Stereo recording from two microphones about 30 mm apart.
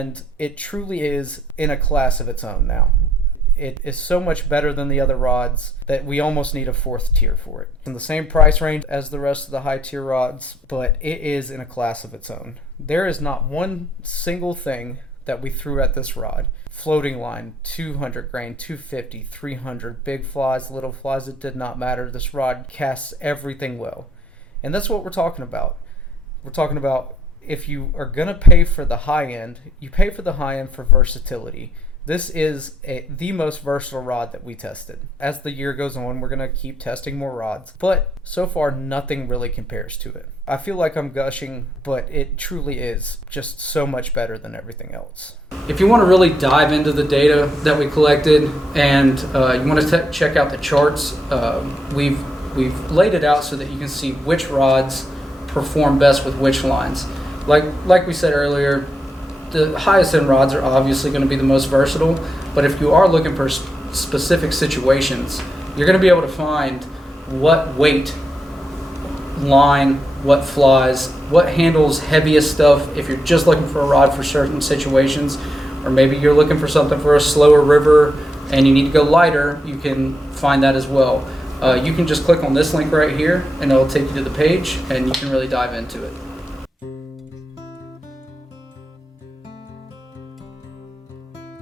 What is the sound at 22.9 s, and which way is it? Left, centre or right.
Speech, left.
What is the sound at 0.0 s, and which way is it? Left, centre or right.
Speech, left.